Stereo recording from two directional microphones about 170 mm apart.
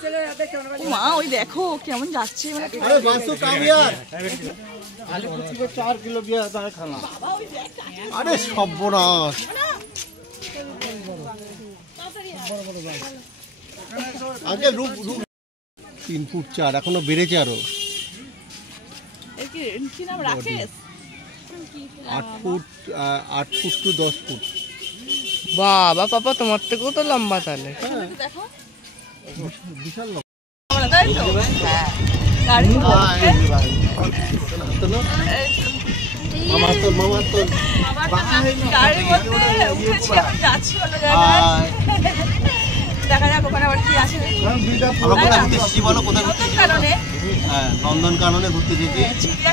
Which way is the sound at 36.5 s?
5° right (ahead or behind).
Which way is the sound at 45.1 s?
15° left (ahead or behind).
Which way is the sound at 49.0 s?
20° left (ahead or behind).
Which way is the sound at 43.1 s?
15° left (ahead or behind).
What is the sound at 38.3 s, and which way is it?
Speech, 10° left (ahead or behind).